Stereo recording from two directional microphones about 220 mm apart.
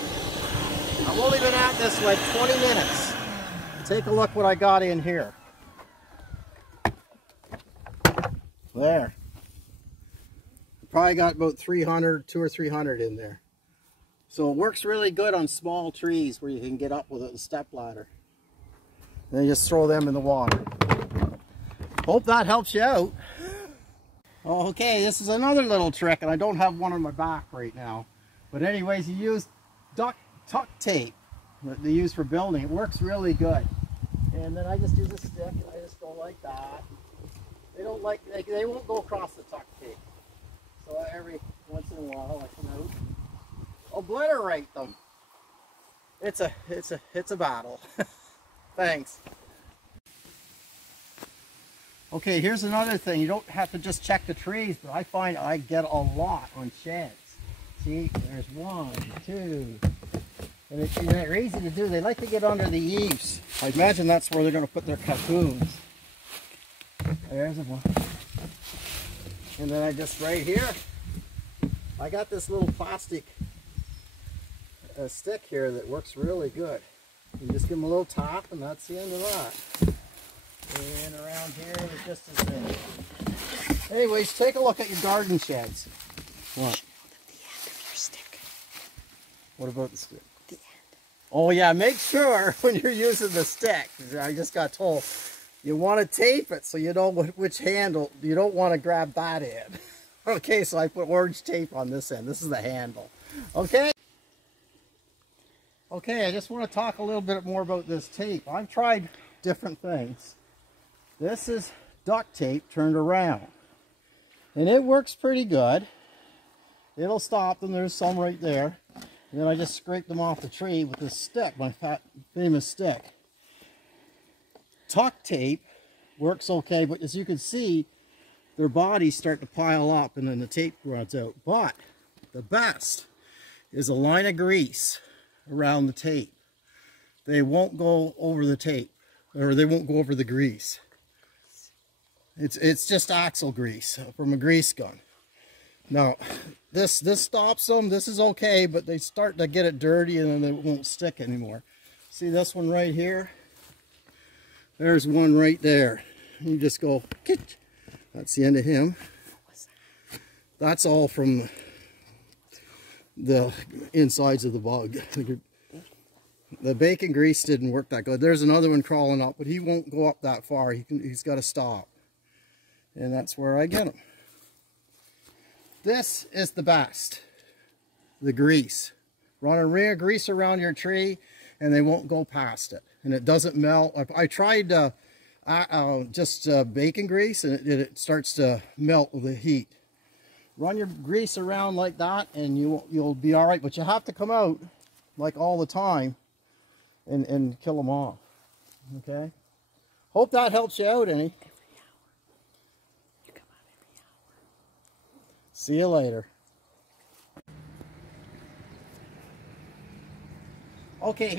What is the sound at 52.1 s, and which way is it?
Speech, 15° left (ahead or behind).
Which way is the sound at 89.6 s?
10° right (ahead or behind).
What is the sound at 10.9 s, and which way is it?
Speech, 20° left (ahead or behind).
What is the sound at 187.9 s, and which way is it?
Speech, 50° left (ahead or behind).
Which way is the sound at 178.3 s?
50° left (ahead or behind).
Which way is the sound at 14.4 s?
25° left (ahead or behind).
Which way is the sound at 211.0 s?
15° left (ahead or behind).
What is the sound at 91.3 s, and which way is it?
Speech, 5° right (ahead or behind).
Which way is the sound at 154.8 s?
50° left (ahead or behind).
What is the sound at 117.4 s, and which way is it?
Speech, 15° left (ahead or behind).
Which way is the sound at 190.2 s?
35° left (ahead or behind).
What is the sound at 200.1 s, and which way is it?
Speech, 25° left (ahead or behind).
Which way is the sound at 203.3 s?
10° left (ahead or behind).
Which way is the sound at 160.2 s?
50° left (ahead or behind).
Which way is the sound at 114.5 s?
20° left (ahead or behind).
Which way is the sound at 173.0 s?
45° left (ahead or behind).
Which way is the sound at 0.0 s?
15° right (ahead or behind).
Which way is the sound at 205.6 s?
30° left (ahead or behind).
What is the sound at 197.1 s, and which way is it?
Speech, 20° left (ahead or behind).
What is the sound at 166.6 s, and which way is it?
Speech, 45° left (ahead or behind).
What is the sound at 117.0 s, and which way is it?
Speech, 20° left (ahead or behind).